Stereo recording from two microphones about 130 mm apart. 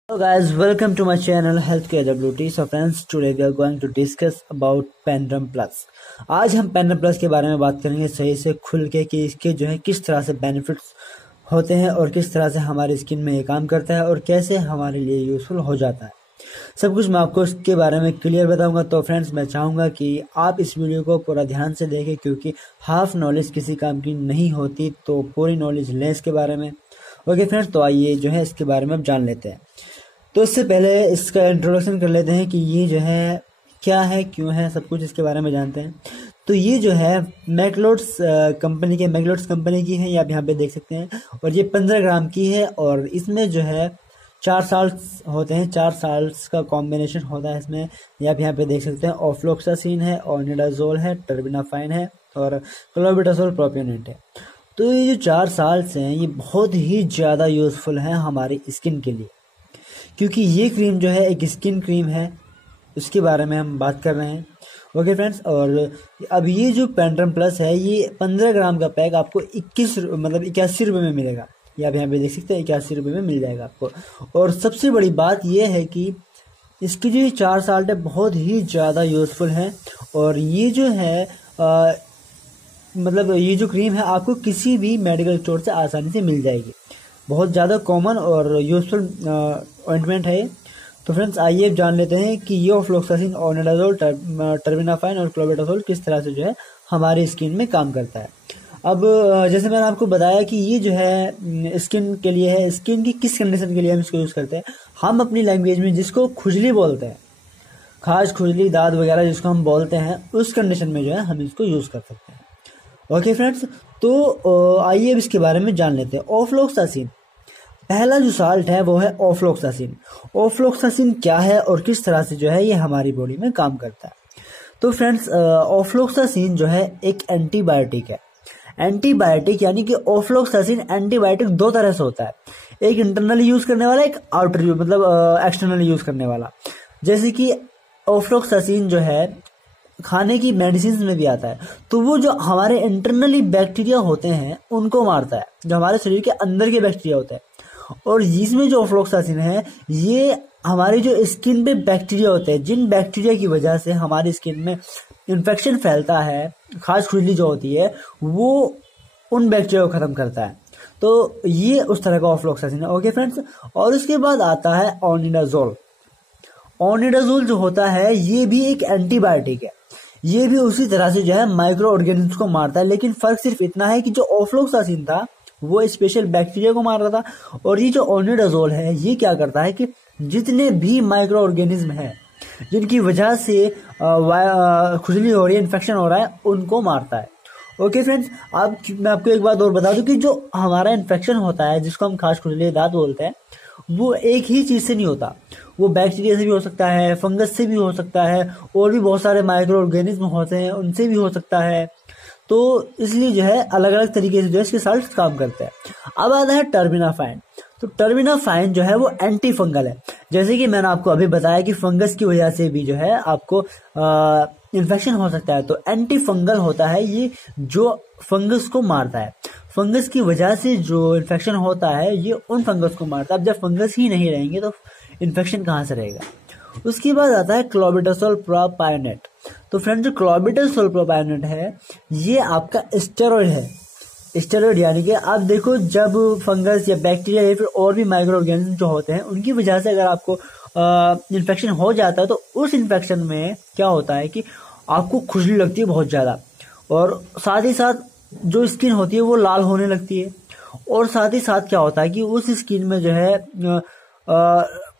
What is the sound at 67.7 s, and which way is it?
Speech, 60° right (ahead or behind).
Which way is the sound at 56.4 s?
25° right (ahead or behind).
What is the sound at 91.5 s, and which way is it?
Speech, 50° right (ahead or behind).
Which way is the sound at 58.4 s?
45° right (ahead or behind).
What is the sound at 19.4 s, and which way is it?
Speech, 25° right (ahead or behind).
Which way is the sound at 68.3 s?
50° right (ahead or behind).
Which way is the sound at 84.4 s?
50° right (ahead or behind).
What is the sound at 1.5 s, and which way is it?
Speech, 35° right (ahead or behind).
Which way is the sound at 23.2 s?
30° right (ahead or behind).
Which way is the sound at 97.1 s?
50° right (ahead or behind).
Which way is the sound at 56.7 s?
45° right (ahead or behind).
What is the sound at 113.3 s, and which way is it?
Speech, 50° right (ahead or behind).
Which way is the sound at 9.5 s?
45° right (ahead or behind).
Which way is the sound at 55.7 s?
45° right (ahead or behind).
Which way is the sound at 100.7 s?
40° right (ahead or behind).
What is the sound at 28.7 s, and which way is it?
Speech, 60° right (ahead or behind).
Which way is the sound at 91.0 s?
30° right (ahead or behind).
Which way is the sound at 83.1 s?
45° right (ahead or behind).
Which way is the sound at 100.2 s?
50° right (ahead or behind).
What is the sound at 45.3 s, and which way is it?
Speech, 40° right (ahead or behind).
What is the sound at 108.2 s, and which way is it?
Speech, 35° right (ahead or behind).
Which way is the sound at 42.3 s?
45° right (ahead or behind).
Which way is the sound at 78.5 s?
45° right (ahead or behind).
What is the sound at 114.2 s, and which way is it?
Speech, 35° right (ahead or behind).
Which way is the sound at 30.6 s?
50° right (ahead or behind).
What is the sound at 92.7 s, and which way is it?
Speech, 40° right (ahead or behind).